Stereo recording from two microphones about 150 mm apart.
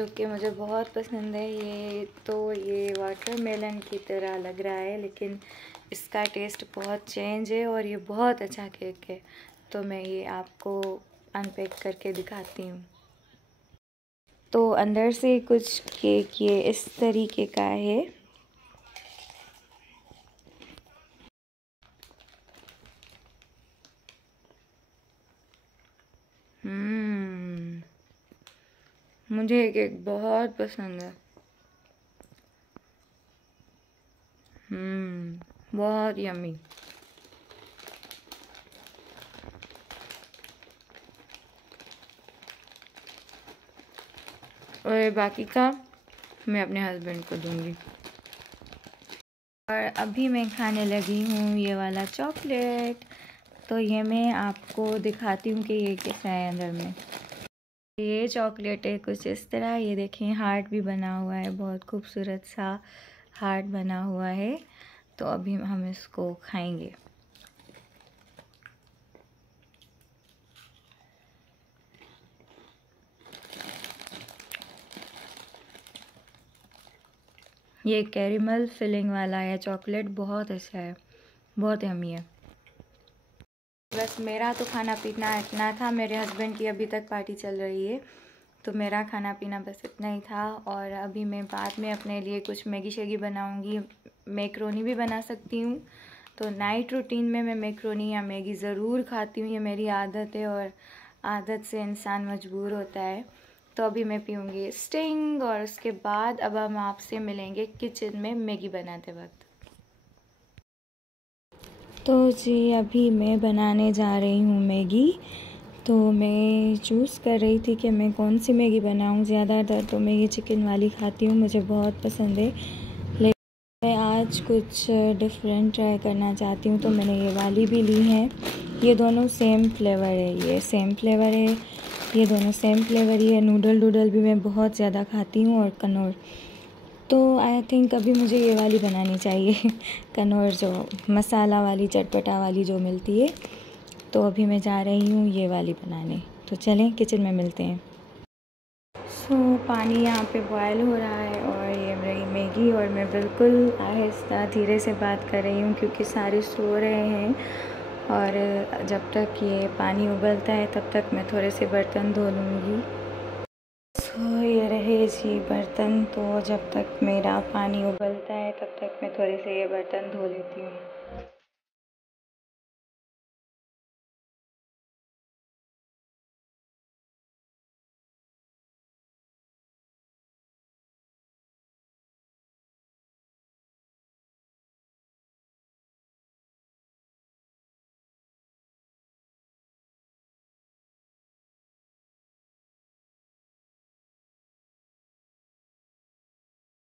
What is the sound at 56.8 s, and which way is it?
Crumpling, 80° right.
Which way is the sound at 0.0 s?
5° right (ahead or behind).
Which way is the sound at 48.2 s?
30° right (ahead or behind).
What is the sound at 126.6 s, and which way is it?
A woman's voice, 40° left (ahead or behind).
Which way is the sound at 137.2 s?
55° left (ahead or behind).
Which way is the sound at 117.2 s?
35° left (ahead or behind).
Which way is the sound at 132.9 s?
35° left (ahead or behind).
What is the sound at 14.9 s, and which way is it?
Speech, 5° left (ahead or behind).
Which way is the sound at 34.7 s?
5° left (ahead or behind).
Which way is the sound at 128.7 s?
45° left (ahead or behind).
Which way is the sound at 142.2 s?
55° left (ahead or behind).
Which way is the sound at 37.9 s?
25° right (ahead or behind).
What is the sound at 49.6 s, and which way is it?
Speech, 10° left (ahead or behind).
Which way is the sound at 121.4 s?
50° left (ahead or behind).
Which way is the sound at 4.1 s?
5° right (ahead or behind).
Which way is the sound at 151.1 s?
20° left (ahead or behind).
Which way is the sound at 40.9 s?
25° right (ahead or behind).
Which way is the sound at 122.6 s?
55° left (ahead or behind).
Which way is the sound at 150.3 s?
5° left (ahead or behind).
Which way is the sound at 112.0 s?
50° left (ahead or behind).